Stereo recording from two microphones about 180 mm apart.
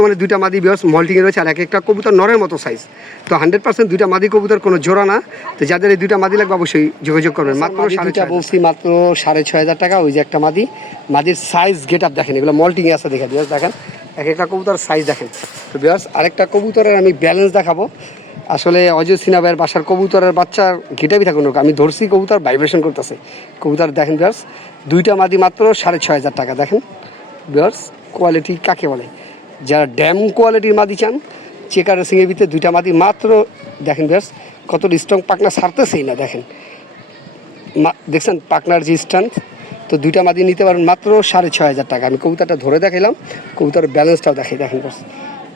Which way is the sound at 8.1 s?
50° left (ahead or behind).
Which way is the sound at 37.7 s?
45° left (ahead or behind).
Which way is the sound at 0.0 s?
Centre (ahead or behind).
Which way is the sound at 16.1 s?
50° left (ahead or behind).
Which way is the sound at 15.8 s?
25° left (ahead or behind).